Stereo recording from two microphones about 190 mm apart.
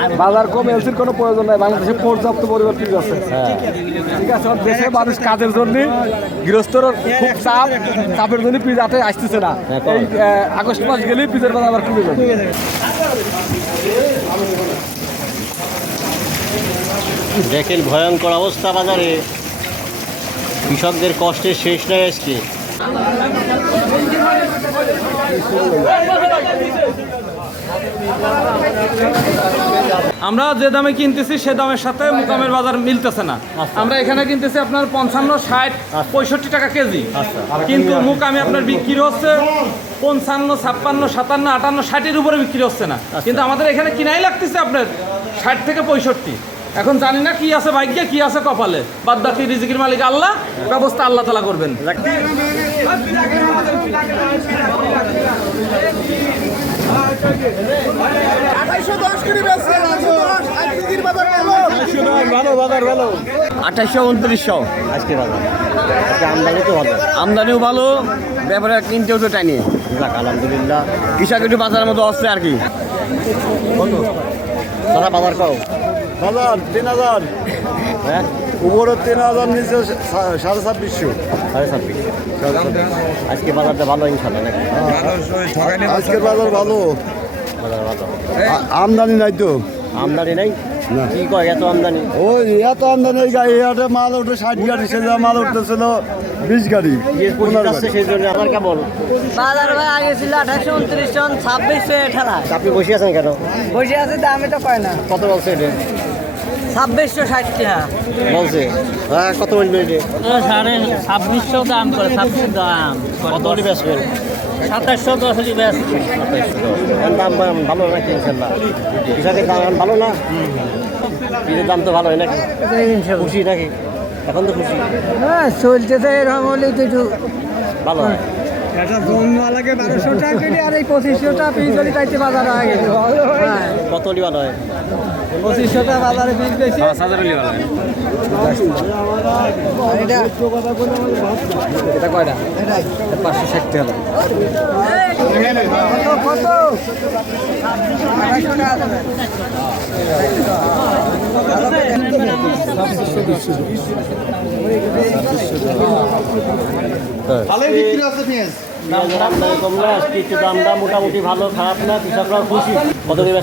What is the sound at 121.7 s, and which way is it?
Speech, 15° right (ahead or behind).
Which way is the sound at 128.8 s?
55° left (ahead or behind).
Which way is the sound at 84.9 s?
50° left (ahead or behind).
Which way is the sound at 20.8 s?
5° right (ahead or behind).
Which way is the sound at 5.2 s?
10° left (ahead or behind).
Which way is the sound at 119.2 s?
15° right (ahead or behind).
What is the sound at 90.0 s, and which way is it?
Speech, 15° right (ahead or behind).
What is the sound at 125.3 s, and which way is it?
Speech, centre (ahead or behind).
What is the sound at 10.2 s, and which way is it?
Speech, centre (ahead or behind).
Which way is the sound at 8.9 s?
Centre (ahead or behind).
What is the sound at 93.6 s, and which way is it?
A man's voice, 20° left (ahead or behind).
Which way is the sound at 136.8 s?
70° right (ahead or behind).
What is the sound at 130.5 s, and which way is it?
Speech, 35° left (ahead or behind).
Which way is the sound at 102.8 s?
15° right (ahead or behind).